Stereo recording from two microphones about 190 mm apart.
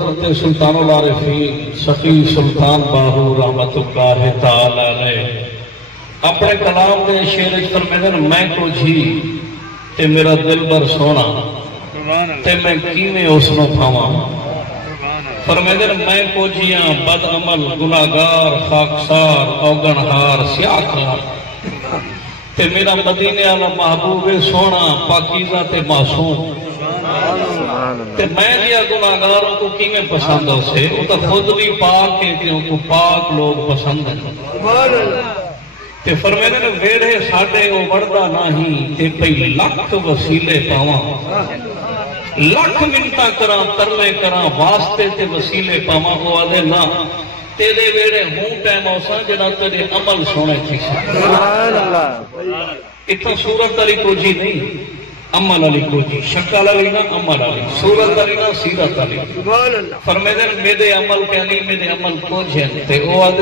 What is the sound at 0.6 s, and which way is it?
A man's voice, 35° left (ahead or behind).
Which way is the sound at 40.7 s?
40° left (ahead or behind).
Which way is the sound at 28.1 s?
35° left (ahead or behind).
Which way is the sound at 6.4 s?
40° left (ahead or behind).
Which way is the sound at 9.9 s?
35° left (ahead or behind).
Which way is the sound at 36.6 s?
40° left (ahead or behind).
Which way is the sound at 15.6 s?
40° left (ahead or behind).